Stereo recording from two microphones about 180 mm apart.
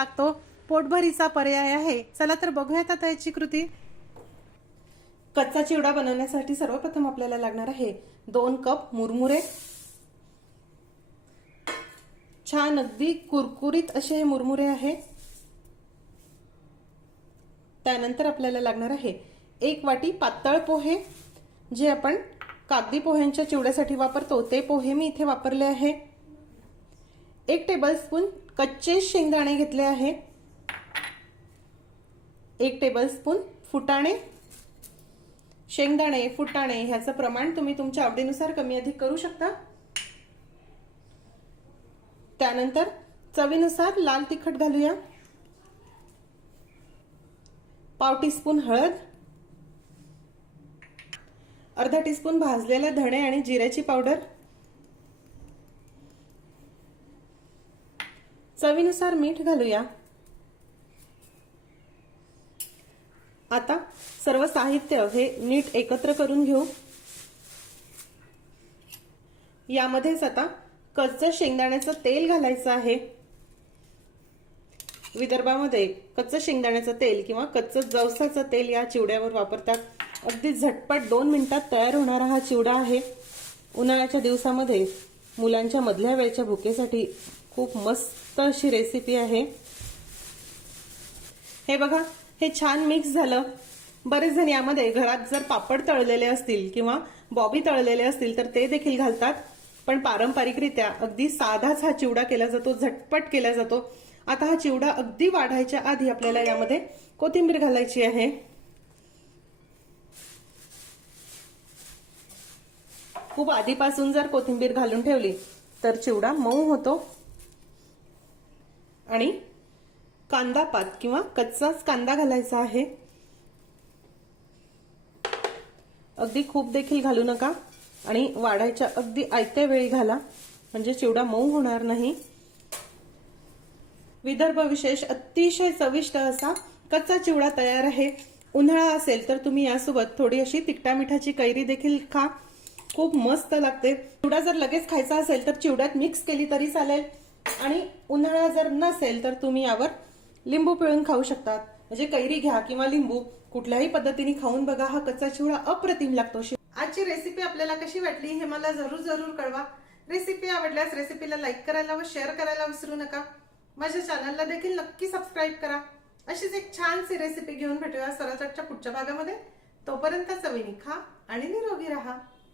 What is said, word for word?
लागतो पोटभरीचा पर्याय आहे। चला तर बघूयात आता याची कृती। कच्चा चिवडा बनवण्यासाठी सर्वप्रथम आपल्याला लागणार आहे दोन कप मुरमुरे, छान अगदी कुरकुरीत असे हे मुरमुरे आहे। त्यानंतर आपल्याला लागणार आहे एक वाटी पातळ पोहे, जे आपण कागदी पोह्यांच्या चिवड्यासाठी वापरतो ते पोहे मी इथे वापरले आहे। एक टेबलस्पून कच्चे शेंगदाणे घेतले आहे, एक टेबलस्पून फुटाणे। शेंगदाणे फुटाणे ह्याचं प्रमाण तुम्ही तुमच्या आवडीनुसार कमी अधिक करू शकता। त्यानंतर चवीनुसार लाल तिखट घालूया, पाव टीस्पून हळद, अर्धा टीस्पून भाजलेले धणे आणि जिऱ्याची पावडर, चवीनुसार मीठ घालूया। आता सर्व साहित्य हे नीट एकत्र करून घेऊ। यामध्येच आता कच्चं शेंगदाण्याचं तेल घालायचं आहे। विदर्भामध्ये कच्चं शेंगदाण्याचं तेल किंवा कच्चं जवसाचं तेल या चिवड्यावर वापरतात। अगदी झटपट दोन मिनिटात तयार होणारा हा चिवडा आहे। उन्हाळ्याच्या दिवसामध्ये मुलांच्या मधल्या वेळच्या भुकेसाठी खूप मस्त अशी रेसिपी आहे। हे बघा, हे छान मिक्स झालं। बरेच जण यामध्ये घरात जर पापड तळलेले असतील किंवा बॉबी तळलेले असतील तर ते देखील घालतात, पण पारंपरिकरित्या अगदी साधाच हा चिवडा केला जातो, झटपट केला जातो। आता हा चिवडा अगदी वाढायच्या आधी आपल्याला यामध्ये कोथिंबीर घालायची आहे। खूप आधीपासून जर कोथिंबीर घालून ठेवली तर चिवडा मऊ होतो आणि कांदा पात किंवा कच्चाच कांदा घालायचा आहे। अगदी खूप देखील घालू नका आणि वाढायच्या अगदी आयत्या वेळी घाला, म्हणजे चिवडा मऊ होणार नाही। विदर्भ विशेष अतिशय चविष्ट असा कच्चा चिवडा तयार आहे। उन्हाळा असेल तर तुम्ही यासोबत थोडी अशी तिखटा मिठाची कैरी देखील खा, खूप मस्त लागते। चिवडा जर लगेच खायचा असेल तर चिवड्यात मिक्स केली तरी चालेल, आणि उन्हाळा जर नसेल तर तुम्ही यावर लिंबू पिळून खाऊ शकतात। म्हणजे कैरी घ्या किंवा लिंबू, कुठल्याही पद्धतीने खाऊन बघा, हा कच्चा चिवडा अप्रतिम लागतो। आजची रेसिपी आपल्याला कशी वाटली हे मला जरूर जरूर कळवा। रेसिपी आवडल्यास रेसिपीला लाईक करायला व शेअर करायला विसरू नका। माझ्या चॅनलला देखील नक्की सबस्क्राईब करा। अशीच एक छानशी रेसिपी घेऊन भेटूया स्वराजच्या पुढच्या भागामध्ये। तोपर्यंत चवीने खा आणि निरोगी राहा।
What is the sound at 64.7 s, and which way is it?
Speech, 40° right (ahead or behind).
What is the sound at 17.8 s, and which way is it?
A woman's voice, 35° right (ahead or behind).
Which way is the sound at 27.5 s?
30° right (ahead or behind).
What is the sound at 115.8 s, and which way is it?
Speech, 25° right (ahead or behind).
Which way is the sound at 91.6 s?
35° right (ahead or behind).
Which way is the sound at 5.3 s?
30° right (ahead or behind).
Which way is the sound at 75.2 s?
45° right (ahead or behind).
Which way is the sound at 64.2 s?
35° right (ahead or behind).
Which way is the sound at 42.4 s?
35° right (ahead or behind).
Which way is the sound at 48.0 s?
30° right (ahead or behind).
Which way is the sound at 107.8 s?
40° right (ahead or behind).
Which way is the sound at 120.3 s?
35° right (ahead or behind).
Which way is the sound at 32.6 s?
30° right (ahead or behind).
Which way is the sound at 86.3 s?
30° right (ahead or behind).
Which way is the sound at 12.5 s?
35° right (ahead or behind).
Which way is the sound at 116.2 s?
15° right (ahead or behind).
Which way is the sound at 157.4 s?
Centre (ahead or behind).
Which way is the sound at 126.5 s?
30° right (ahead or behind).